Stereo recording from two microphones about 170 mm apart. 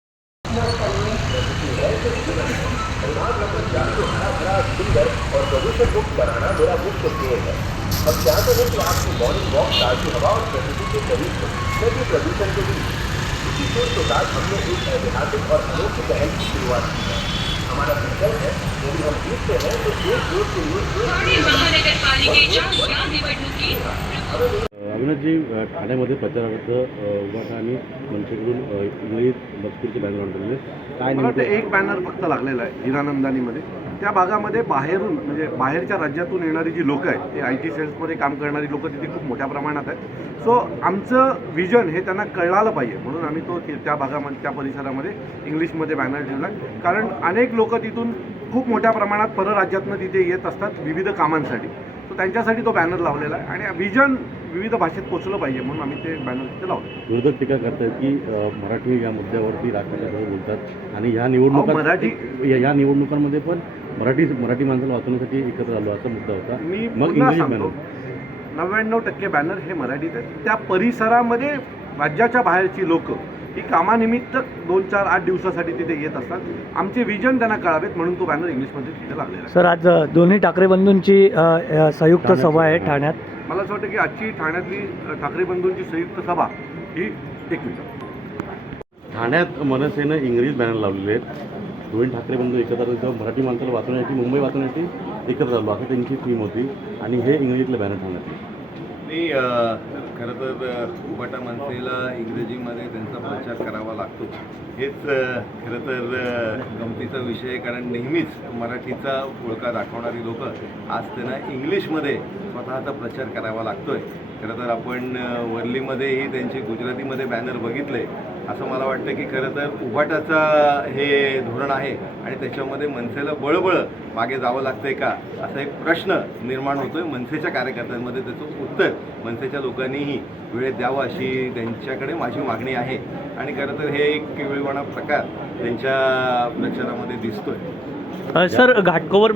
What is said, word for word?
सुंदर और प्रदूषण मुक्त बनाना मेरा मुख्य ध्येय है। अब चाहते हैं कि आपकी मॉर्निंग वॉक ताजी हवा और प्रकृति के करीब हो, क्योंकि प्रदूषण के बीच। इसी सोच के साथ हमने एक ऐतिहासिक और अनोखी पहल की शुरुआत की है। हमारा संकल्प है यदि हम जीतते हैं तो एक वोट के लिए अविनाशजी, ठाण्यामध्ये प्रचारार्थ उभाटा आणि मनसेकडून इंग्रजी मजकूरचे बॅनर आणले काय नाही, एक बॅनर फक्त लागलेला आहे हिरानंदानीमध्ये। त्या भागामध्ये बाहेरून म्हणजे बाहेरच्या राज्यातून येणारी जी लोकं आहेत, ते आय टी सेल्समध्ये काम करणारी लोकं तिथे खूप मोठ्या प्रमाणात आहेत। सो आमचं विजन हे त्यांना कळालं पाहिजे म्हणून आम्ही तो त्या भागामध्ये त्या परिसरामध्ये इंग्लिशमध्ये बॅनर ठेवला, कारण अनेक लोकं तिथून खूप मोठ्या प्रमाणात परराज्यातून तिथे येत असतात विविध कामांसाठी। तो त्यांच्यासाठी तो बॅनर लावलेला आहे आणि विजन विविध भाषेत पोचलं पाहिजे म्हणून आम्ही ते बॅनर तिथे लावतो। विरोधक टीका करतात की मराठी या मुद्द्यावरती राजकारणाकडे बोलतात आणि ह्या निवडणुका मराठी या निवडणुकांमध्ये पण मराठी मराठी माणसाला वाचवण्यासाठी एकत्र आलो असा मुद्दा होता। मी मग इंग्लिश बॅनर नव्याण्णव टक्के बॅनर हे मराठीत आहेत। त्या परिसरामध्ये राज्याच्या बाहेरची लोकं ही कामानिमित्त दोन चार आठ दिवसासाठी तिथे येत असतात। आमचे विजन त्यांना कळावेत म्हणून तो बॅनर इंग्लिशमध्ये तिथे लागलेला आहे। सर, आज दोन्ही ठाकरे बंधूंची संयुक्त सभा आहे ठाण्यात। मला असं वाटतं की आजची ठाण्यातली ठाकरे बंधूंची संयुक्त सभा ही एक मिनिट ठाण्यात मनसेनं इंग्रजी बॅनर लावलेले आहेत। दोन्ही ठाकरे बंधू एकत्र मराठी माणसाला वाचवण्यासाठी मुंबई वाचवण्यासाठी एकत्र आलो असं त्यांची थीम होती आणि हे इंग्रजीतले बॅनर ठाण्यात नाही। खरं तर उभाटा मनसेला इंग्रजीमध्ये त्यांचा प्रचार करावा लागतो हेच खरं तर गमतीचा विषय आहे, कारण नेहमीच मराठीचा पुळका दाखवणारी लोकं आज त्यांना इंग्लिशमध्ये स्वतःचा प्रचार करावा लागतो आहे। खरं तर आपण वर्लीमध्येही त्यांचे गुजरातीमध्ये बॅनर बघितले। असं मला वाटतं की खरं तर उभाटाचा हे धोरण आहे आणि त्याच्यामध्ये मनसेला बळबळ मागे जावं लागतं आहे का असा एक प्रश्न निर्माण होतो आहे मनसेच्या कार्यकर्त्यांमध्ये। त्याचं उत्तर मनसेच्या लोकांनीही वेळेत द्यावं अशी त्यांच्याकडे माझी मागणी आहे आणि खरं तर हे एक केवळवाणा प्रकार त्यांच्या प्रचारामध्ये दिसतोय। सर, घाटकोपर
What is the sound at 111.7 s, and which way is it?
Speech, 10° left (ahead or behind).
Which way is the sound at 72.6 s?
15° left (ahead or behind).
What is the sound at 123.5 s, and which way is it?
A man's voice, 10° left (ahead or behind).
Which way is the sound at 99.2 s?
10° left (ahead or behind).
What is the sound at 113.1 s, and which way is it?
Speech, 10° left (ahead or behind).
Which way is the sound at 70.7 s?
15° left (ahead or behind).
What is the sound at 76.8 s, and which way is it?
A man's voice, 10° left (ahead or behind).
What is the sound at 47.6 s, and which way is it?
Speech, 15° right (ahead or behind).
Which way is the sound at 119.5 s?
10° left (ahead or behind).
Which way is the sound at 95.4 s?
20° right (ahead or behind).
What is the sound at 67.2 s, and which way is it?
Speech, 10° left (ahead or behind).